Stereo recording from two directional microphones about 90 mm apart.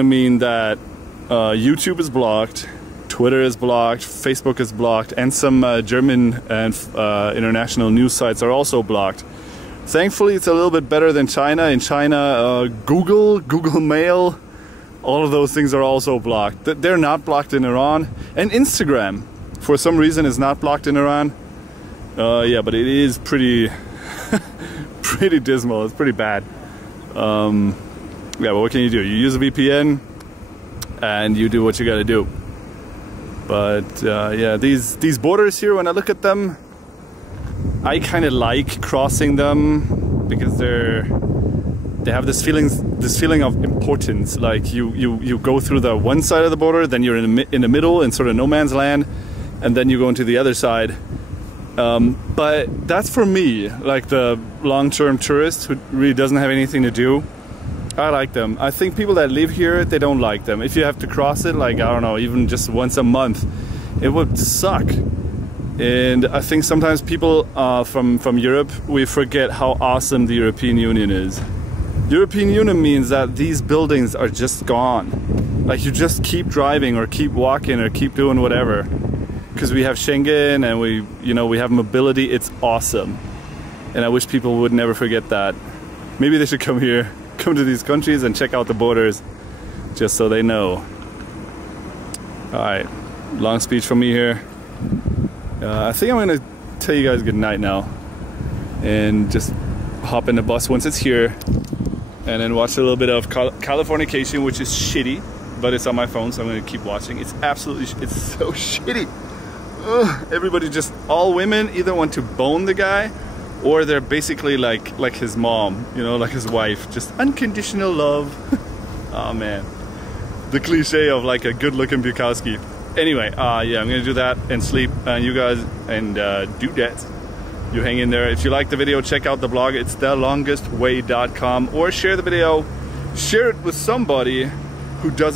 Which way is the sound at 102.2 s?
15° left (ahead or behind).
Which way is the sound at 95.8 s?
20° right (ahead or behind).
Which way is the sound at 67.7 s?
10° right (ahead or behind).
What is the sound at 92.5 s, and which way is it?
Speech, 10° right (ahead or behind).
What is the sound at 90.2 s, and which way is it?
Speech, 10° right (ahead or behind).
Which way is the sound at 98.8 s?
Centre (ahead or behind).